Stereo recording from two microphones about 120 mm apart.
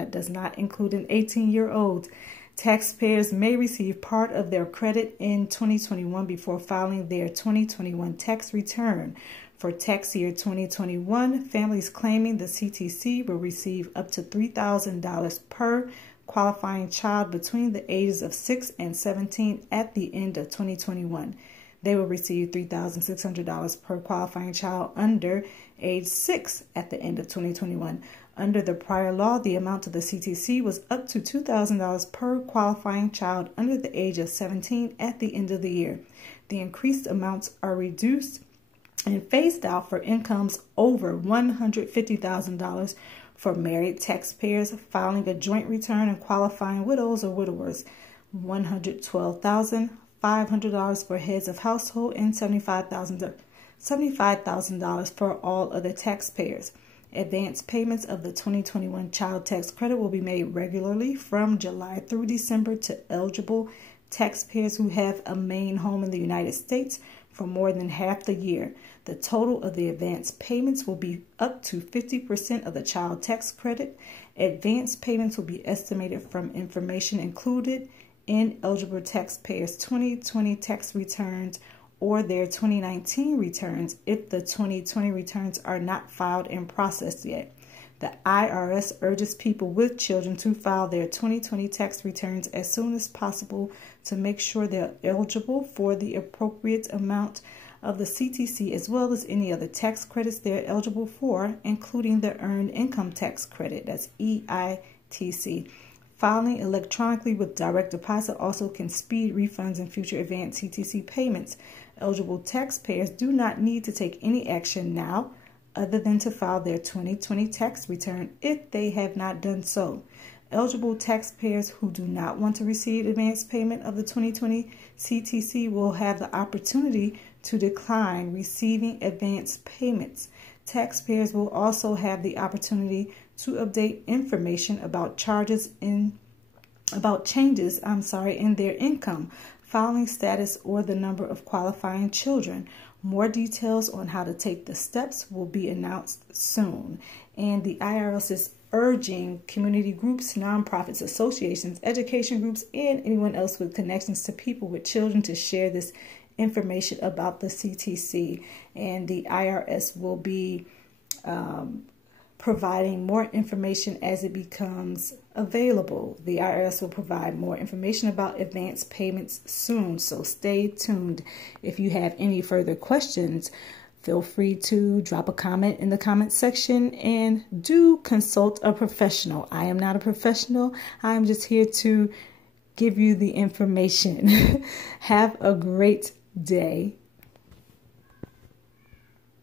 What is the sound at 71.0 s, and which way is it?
Speech, 20° left (ahead or behind).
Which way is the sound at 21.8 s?
15° left (ahead or behind).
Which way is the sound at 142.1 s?
15° left (ahead or behind).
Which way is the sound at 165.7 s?
25° left (ahead or behind).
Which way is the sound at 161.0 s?
25° left (ahead or behind).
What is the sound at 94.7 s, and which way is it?
Speech, 20° left (ahead or behind).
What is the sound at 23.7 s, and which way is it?
Speech, 15° left (ahead or behind).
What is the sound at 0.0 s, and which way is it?
Speech, 20° left (ahead or behind).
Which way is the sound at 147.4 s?
20° left (ahead or behind).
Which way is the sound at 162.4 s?
20° left (ahead or behind).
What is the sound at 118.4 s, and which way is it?
Speech, 15° left (ahead or behind).